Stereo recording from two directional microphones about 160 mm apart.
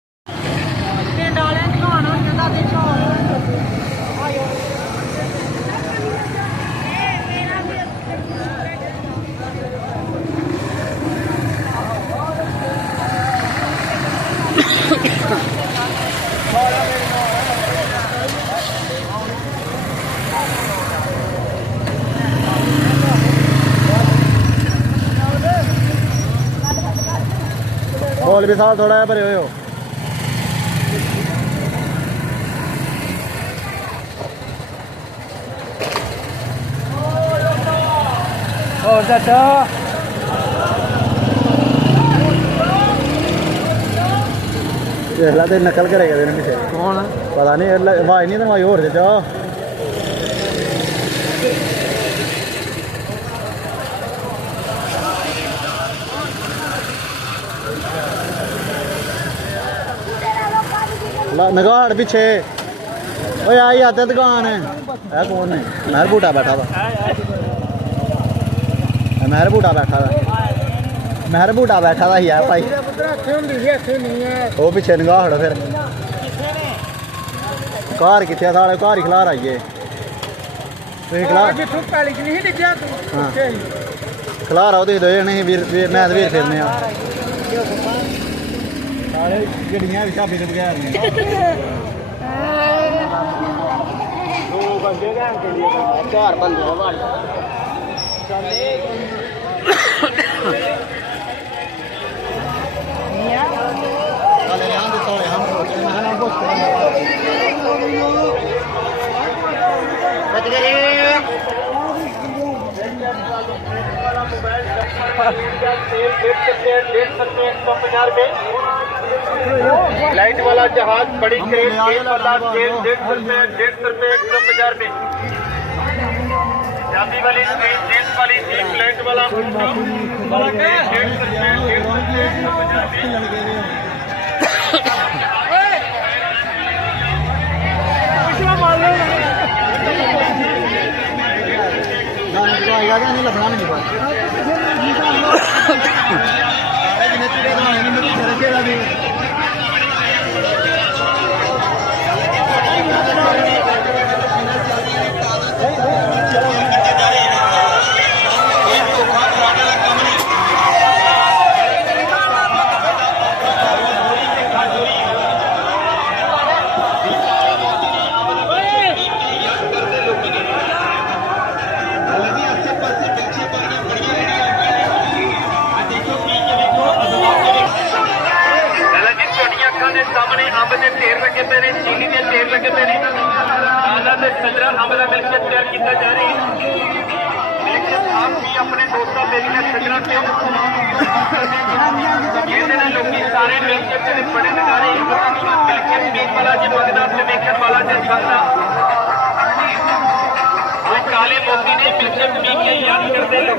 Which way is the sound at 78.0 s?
90° right.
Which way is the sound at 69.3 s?
90° right.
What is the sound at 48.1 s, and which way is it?
Speech, 85° right.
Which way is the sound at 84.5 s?
90° right.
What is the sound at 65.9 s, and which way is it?
Speech, 90° right.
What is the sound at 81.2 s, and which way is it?
Speech, 90° right.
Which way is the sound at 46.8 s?
10° left (ahead or behind).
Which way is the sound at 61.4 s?
90° right.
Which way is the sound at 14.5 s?
30° right (ahead or behind).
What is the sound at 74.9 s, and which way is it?
Speech, 70° right (ahead or behind).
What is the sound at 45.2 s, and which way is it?
Speech, 80° right.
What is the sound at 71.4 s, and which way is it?
Speech, 80° right.